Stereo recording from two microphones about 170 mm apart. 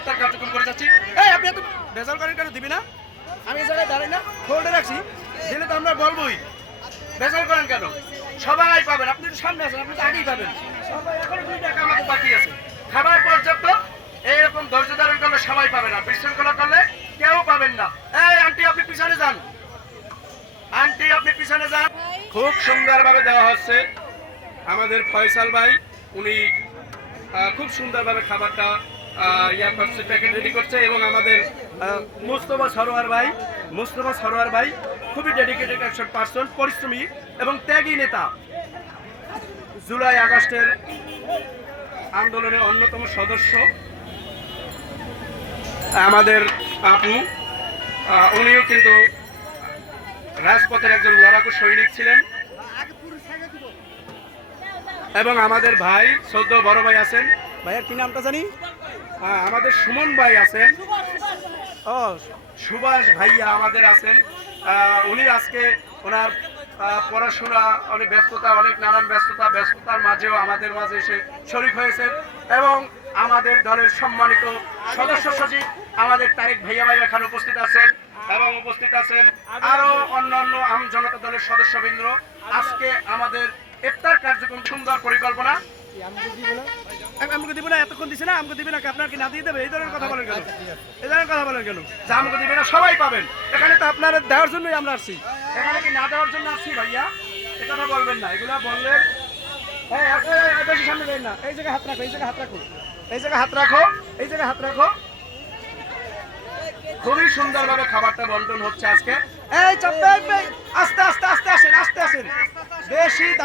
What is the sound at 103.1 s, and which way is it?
Speech, centre (ahead or behind).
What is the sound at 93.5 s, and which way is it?
A man's voice, 10° right (ahead or behind).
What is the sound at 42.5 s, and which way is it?
Speech, 35° right (ahead or behind).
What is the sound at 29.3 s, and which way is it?
Speech, 85° right.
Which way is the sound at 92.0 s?
5° right (ahead or behind).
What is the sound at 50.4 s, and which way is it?
Speech, 85° right.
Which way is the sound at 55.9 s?
90° right.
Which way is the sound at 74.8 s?
25° left (ahead or behind).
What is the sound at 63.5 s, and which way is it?
Speech, 35° right (ahead or behind).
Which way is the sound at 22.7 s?
80° right.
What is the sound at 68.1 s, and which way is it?
Speech, 30° right (ahead or behind).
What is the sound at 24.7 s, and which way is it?
Speech, 90° right.